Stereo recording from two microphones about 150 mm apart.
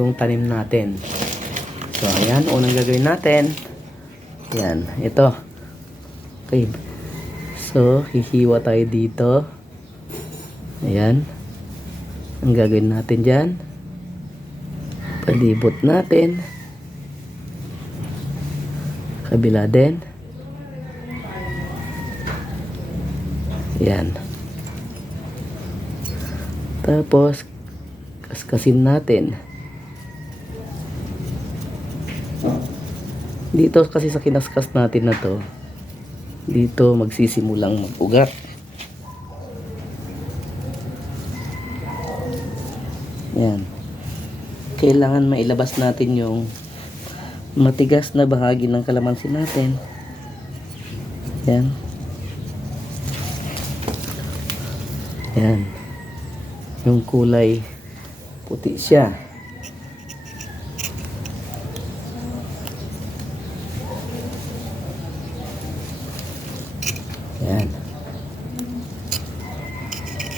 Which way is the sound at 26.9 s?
5° left (ahead or behind).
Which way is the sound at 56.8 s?
5° left (ahead or behind).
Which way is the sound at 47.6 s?
35° left (ahead or behind).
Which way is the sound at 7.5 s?
10° left (ahead or behind).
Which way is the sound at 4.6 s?
10° left (ahead or behind).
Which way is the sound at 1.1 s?
55° right (ahead or behind).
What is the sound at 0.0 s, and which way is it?
Speech, 10° left (ahead or behind).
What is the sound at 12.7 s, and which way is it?
Speech, 10° left (ahead or behind).